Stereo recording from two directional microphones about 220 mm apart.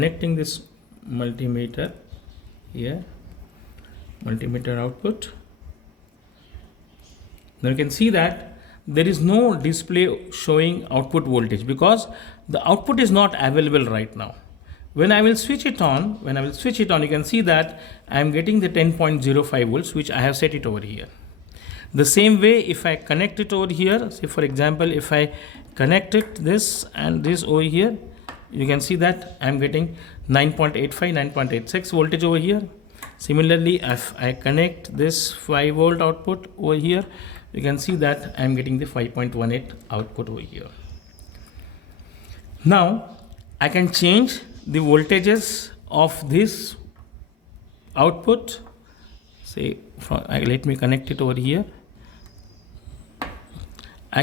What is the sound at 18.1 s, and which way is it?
Speech, 50° left (ahead or behind).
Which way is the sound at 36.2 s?
55° left (ahead or behind).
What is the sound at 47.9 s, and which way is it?
Speech, 50° left (ahead or behind).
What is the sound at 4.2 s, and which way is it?
A man's voice, 45° left (ahead or behind).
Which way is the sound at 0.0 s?
50° left (ahead or behind).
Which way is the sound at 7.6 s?
45° left (ahead or behind).